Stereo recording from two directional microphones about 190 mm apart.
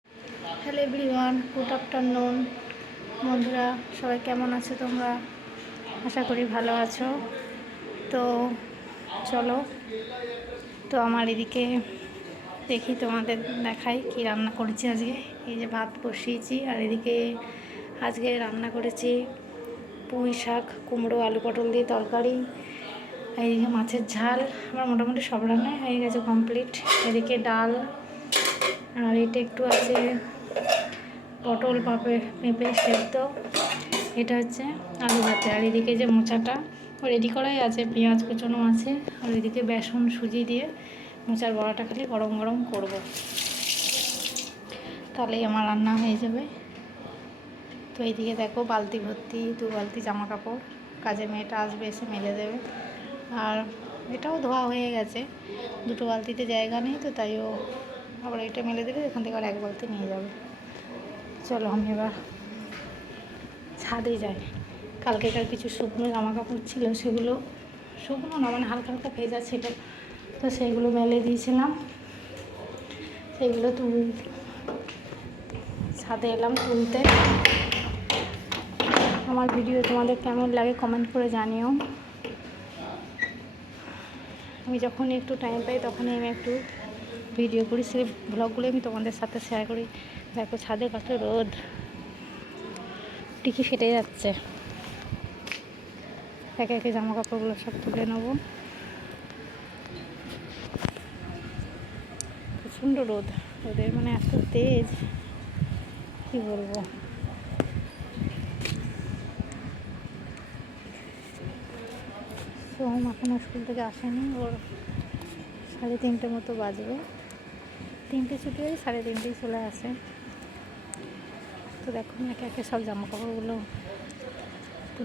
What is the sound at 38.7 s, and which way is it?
A woman's voice, 10° right (ahead or behind).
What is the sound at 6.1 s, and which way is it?
Speech, 10° right (ahead or behind).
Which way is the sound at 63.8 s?
10° right (ahead or behind).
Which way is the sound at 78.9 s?
5° right (ahead or behind).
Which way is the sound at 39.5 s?
Centre (ahead or behind).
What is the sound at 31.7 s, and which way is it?
A woman's voice, centre (ahead or behind).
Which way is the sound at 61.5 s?
15° right (ahead or behind).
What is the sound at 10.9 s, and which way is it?
A woman's voice, 5° right (ahead or behind).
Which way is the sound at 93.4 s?
15° right (ahead or behind).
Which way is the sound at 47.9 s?
5° right (ahead or behind).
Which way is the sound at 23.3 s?
Centre (ahead or behind).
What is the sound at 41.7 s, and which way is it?
A woman's voice, 15° right (ahead or behind).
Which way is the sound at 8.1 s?
10° right (ahead or behind).